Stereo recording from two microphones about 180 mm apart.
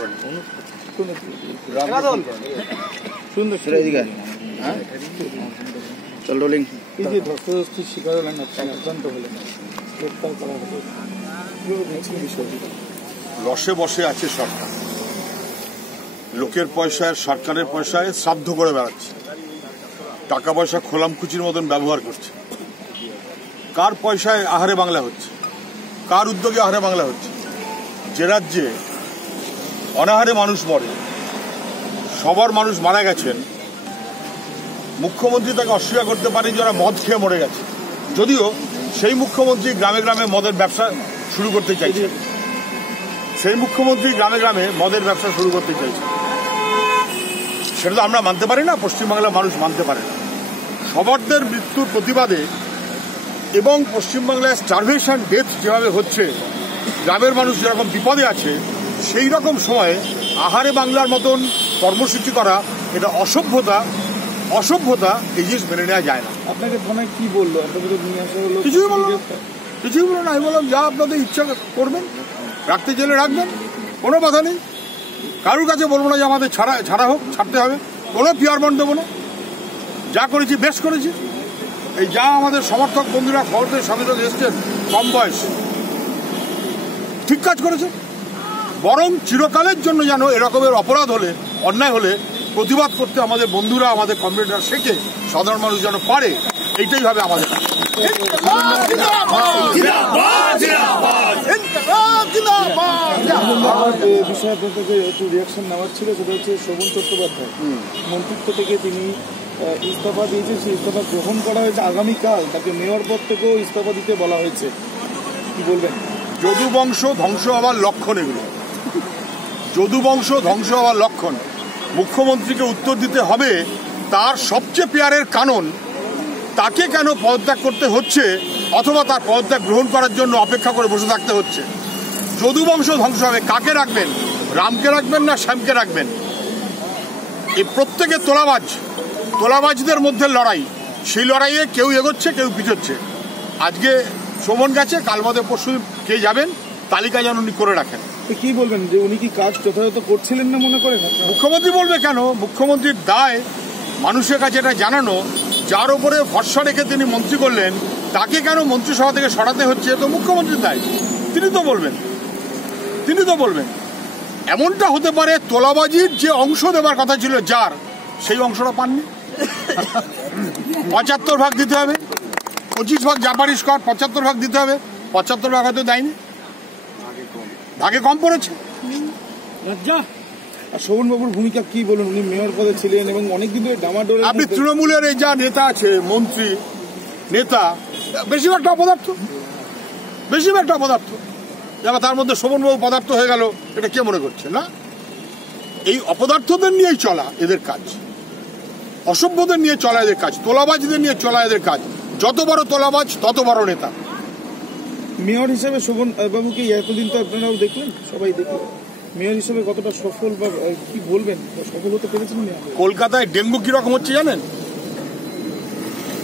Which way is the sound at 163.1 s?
5° right (ahead or behind).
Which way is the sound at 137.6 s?
Centre (ahead or behind).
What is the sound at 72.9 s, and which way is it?
A man's voice, 5° right (ahead or behind).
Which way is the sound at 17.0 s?
5° right (ahead or behind).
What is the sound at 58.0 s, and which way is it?
A man's voice, 10° right (ahead or behind).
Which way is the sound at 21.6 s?
5° right (ahead or behind).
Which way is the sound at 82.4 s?
5° right (ahead or behind).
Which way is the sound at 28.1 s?
Centre (ahead or behind).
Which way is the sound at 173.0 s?
Centre (ahead or behind).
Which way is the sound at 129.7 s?
Centre (ahead or behind).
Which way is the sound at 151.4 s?
Centre (ahead or behind).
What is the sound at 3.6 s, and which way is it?
Speech, 50° right (ahead or behind).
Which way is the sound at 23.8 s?
5° right (ahead or behind).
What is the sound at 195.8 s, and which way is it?
A man's voice, centre (ahead or behind).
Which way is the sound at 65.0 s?
5° right (ahead or behind).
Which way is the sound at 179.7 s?
45° right (ahead or behind).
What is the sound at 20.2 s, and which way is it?
A man's voice, 5° right (ahead or behind).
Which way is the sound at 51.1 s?
5° right (ahead or behind).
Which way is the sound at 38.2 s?
5° left (ahead or behind).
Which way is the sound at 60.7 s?
5° right (ahead or behind).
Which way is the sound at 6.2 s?
45° right (ahead or behind).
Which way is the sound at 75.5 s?
5° right (ahead or behind).